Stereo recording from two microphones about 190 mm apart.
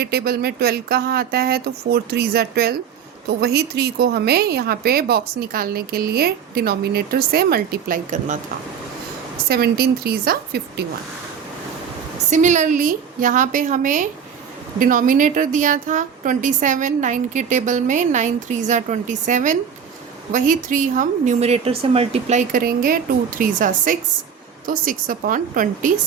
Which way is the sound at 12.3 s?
40° right (ahead or behind).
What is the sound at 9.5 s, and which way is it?
Speech, 55° right (ahead or behind).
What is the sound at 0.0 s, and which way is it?
A woman's voice, 55° right (ahead or behind).